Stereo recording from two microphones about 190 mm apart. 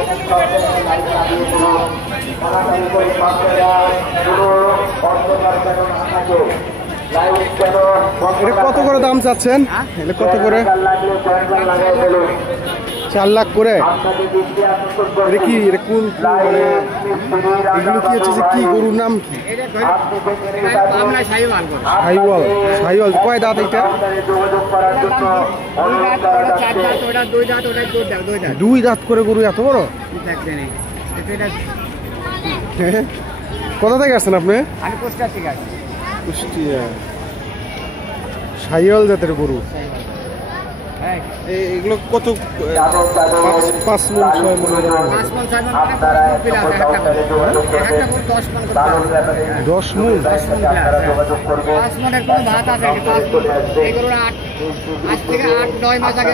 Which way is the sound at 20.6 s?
65° right (ahead or behind).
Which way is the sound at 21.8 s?
10° right (ahead or behind).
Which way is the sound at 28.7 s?
5° right (ahead or behind).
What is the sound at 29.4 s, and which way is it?
Speech, 20° right (ahead or behind).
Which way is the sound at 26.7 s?
55° right (ahead or behind).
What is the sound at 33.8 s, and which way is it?
Speech, 15° right (ahead or behind).